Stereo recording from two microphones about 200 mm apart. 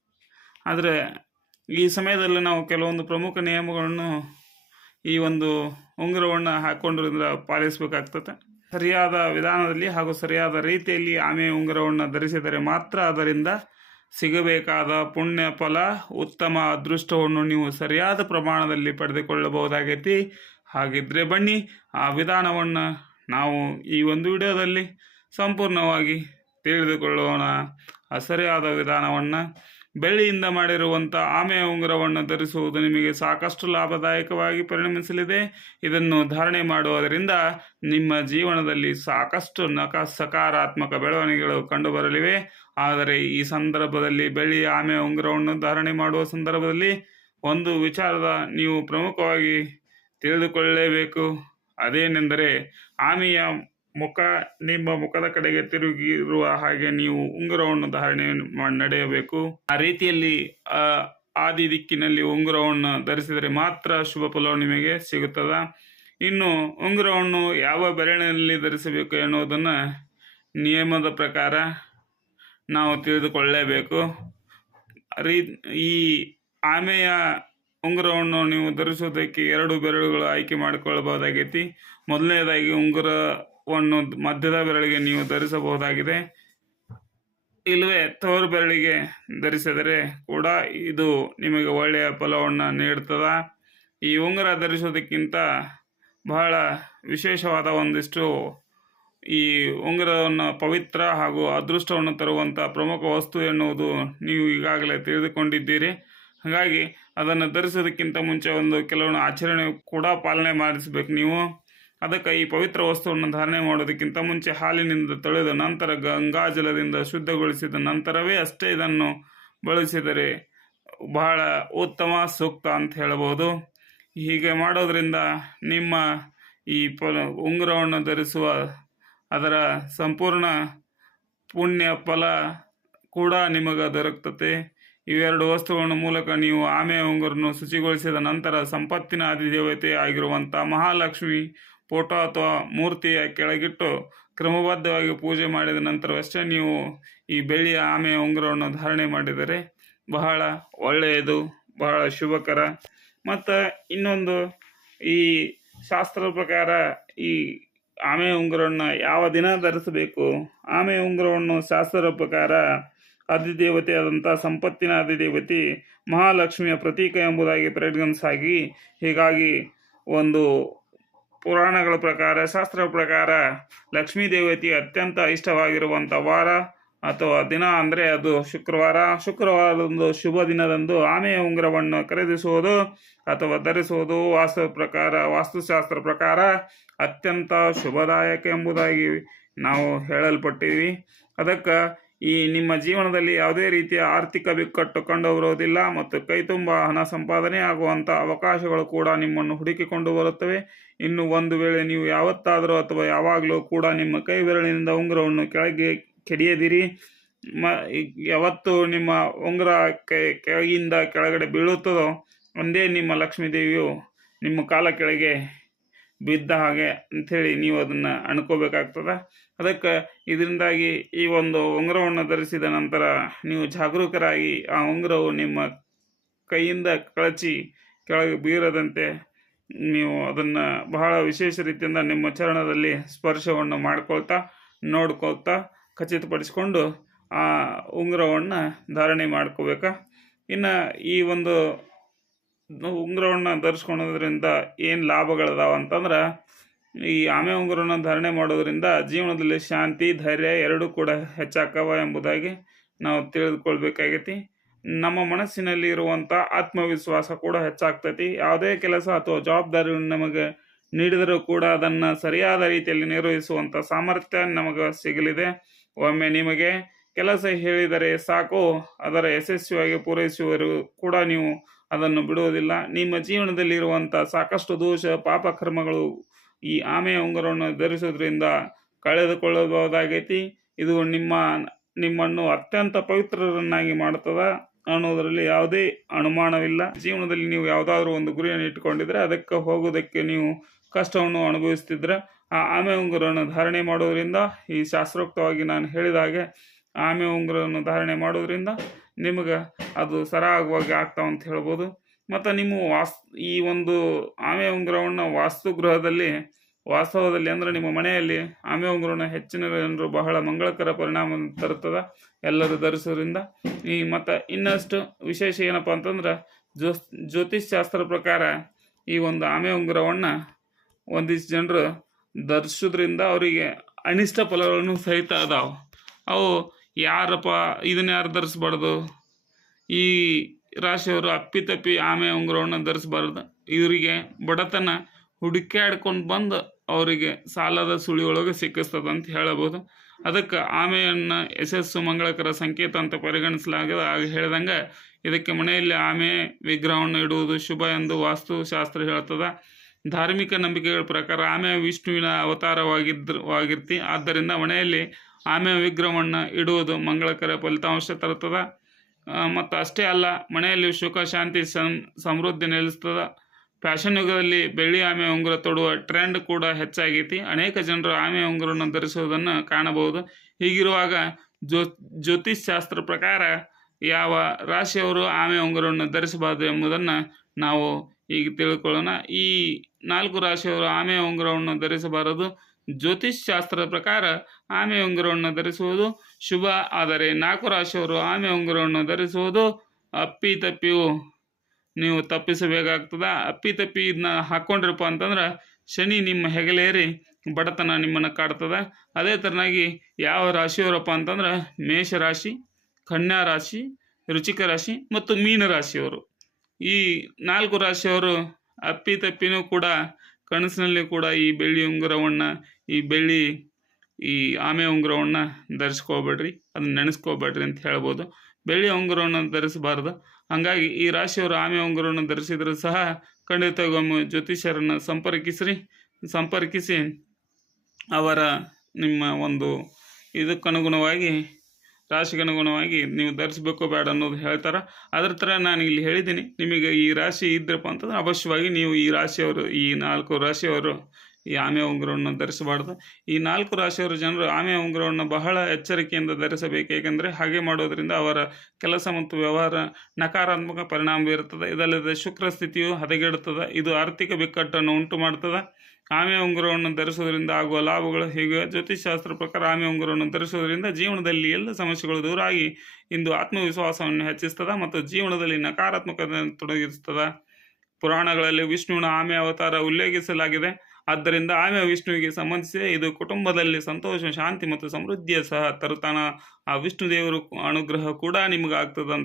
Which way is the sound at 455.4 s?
5° right (ahead or behind).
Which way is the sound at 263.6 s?
Centre (ahead or behind).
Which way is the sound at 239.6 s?
Centre (ahead or behind).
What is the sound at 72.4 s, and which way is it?
Speech, 10° right (ahead or behind).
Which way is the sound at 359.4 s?
5° right (ahead or behind).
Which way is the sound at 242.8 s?
Centre (ahead or behind).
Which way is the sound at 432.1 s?
5° right (ahead or behind).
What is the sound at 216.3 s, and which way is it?
Speech, 10° right (ahead or behind).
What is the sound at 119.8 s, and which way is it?
Speech, 15° right (ahead or behind).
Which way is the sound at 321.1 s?
Centre (ahead or behind).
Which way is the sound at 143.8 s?
10° right (ahead or behind).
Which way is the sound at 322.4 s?
Centre (ahead or behind).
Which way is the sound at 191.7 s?
10° right (ahead or behind).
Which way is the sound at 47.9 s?
10° right (ahead or behind).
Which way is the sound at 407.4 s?
5° right (ahead or behind).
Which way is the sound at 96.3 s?
10° right (ahead or behind).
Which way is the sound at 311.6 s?
Centre (ahead or behind).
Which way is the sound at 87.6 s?
15° right (ahead or behind).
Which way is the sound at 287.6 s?
5° right (ahead or behind).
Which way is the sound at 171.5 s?
5° right (ahead or behind).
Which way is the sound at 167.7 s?
5° right (ahead or behind).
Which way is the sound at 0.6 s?
10° right (ahead or behind).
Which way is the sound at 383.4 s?
5° right (ahead or behind).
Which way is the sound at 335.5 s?
10° left (ahead or behind).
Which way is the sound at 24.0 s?
10° right (ahead or behind).